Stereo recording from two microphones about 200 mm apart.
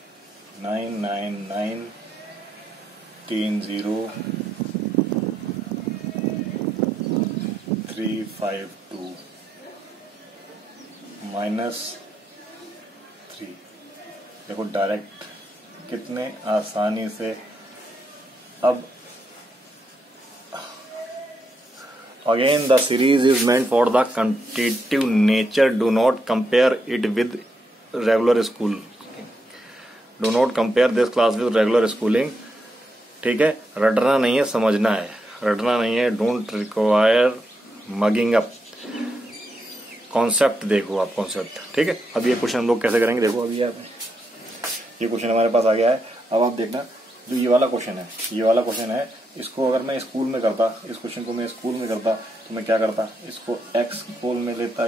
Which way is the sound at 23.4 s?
10° right (ahead or behind).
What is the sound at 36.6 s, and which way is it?
Speech, centre (ahead or behind).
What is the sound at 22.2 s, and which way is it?
Speech, 25° right (ahead or behind).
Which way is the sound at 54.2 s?
20° right (ahead or behind).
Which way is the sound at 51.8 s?
15° right (ahead or behind).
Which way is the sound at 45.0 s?
35° right (ahead or behind).